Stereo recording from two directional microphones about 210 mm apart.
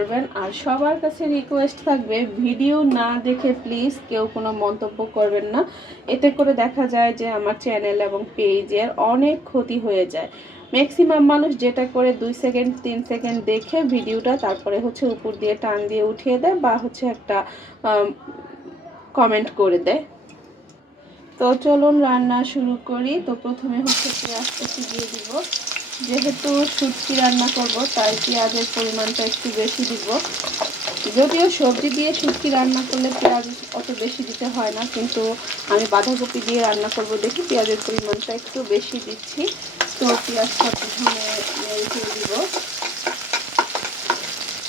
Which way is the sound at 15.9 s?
10° right (ahead or behind).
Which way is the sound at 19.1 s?
10° right (ahead or behind).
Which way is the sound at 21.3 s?
10° right (ahead or behind).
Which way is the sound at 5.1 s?
20° right (ahead or behind).